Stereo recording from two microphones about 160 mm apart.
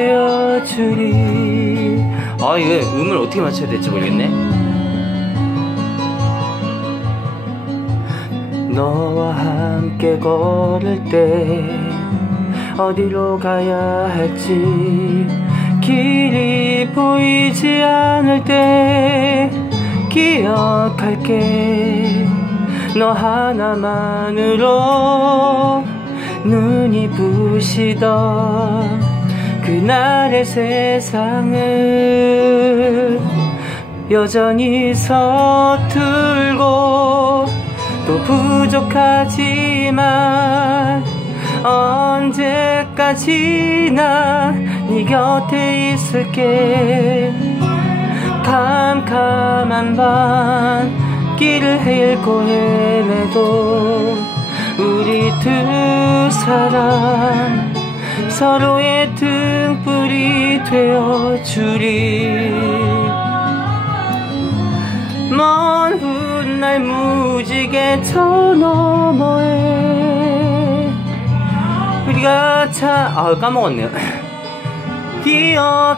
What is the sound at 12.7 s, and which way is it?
Music, 10° left (ahead or behind).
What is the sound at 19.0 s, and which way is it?
Music, 10° left (ahead or behind).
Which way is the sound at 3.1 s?
5° right (ahead or behind).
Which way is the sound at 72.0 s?
5° left (ahead or behind).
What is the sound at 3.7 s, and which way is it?
Music, 10° left (ahead or behind).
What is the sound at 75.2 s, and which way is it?
Music, 15° left (ahead or behind).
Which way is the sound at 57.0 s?
10° left (ahead or behind).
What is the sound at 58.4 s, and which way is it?
Music, 10° left (ahead or behind).